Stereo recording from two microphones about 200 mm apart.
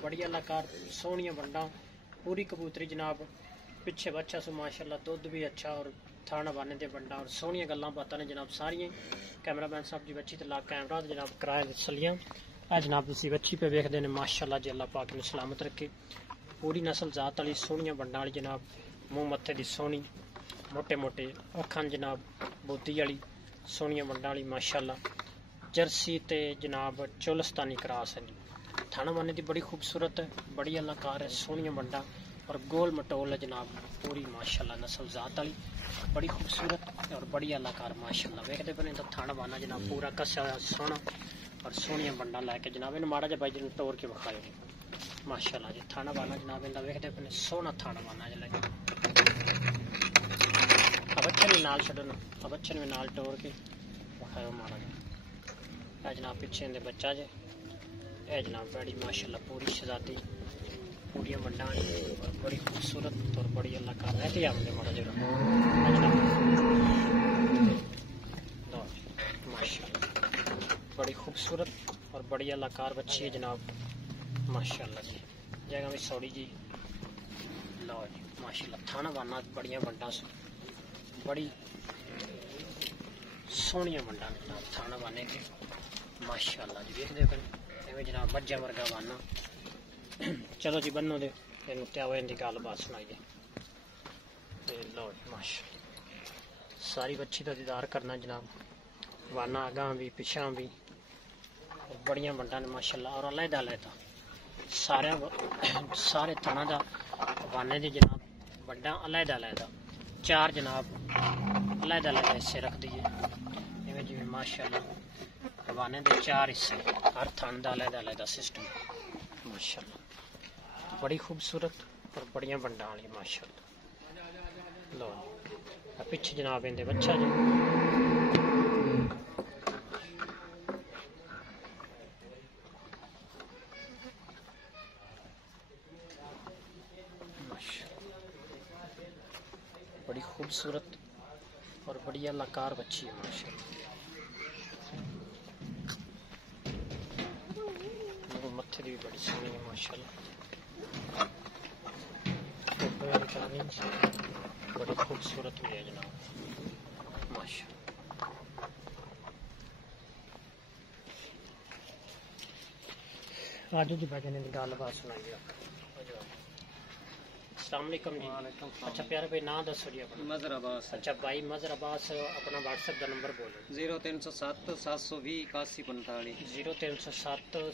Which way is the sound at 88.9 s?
5° right (ahead or behind).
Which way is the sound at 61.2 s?
Centre (ahead or behind).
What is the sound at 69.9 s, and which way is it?
Typewriter, 50° left (ahead or behind).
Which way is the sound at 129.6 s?
15° left (ahead or behind).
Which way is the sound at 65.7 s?
50° left (ahead or behind).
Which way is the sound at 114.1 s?
5° left (ahead or behind).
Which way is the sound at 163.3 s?
50° left (ahead or behind).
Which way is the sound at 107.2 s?
15° right (ahead or behind).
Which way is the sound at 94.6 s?
5° right (ahead or behind).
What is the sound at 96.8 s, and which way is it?
Speech, centre (ahead or behind).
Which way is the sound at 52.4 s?
Centre (ahead or behind).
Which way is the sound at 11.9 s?
40° right (ahead or behind).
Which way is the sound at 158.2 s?
20° left (ahead or behind).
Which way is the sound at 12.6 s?
20° right (ahead or behind).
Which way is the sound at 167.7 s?
5° right (ahead or behind).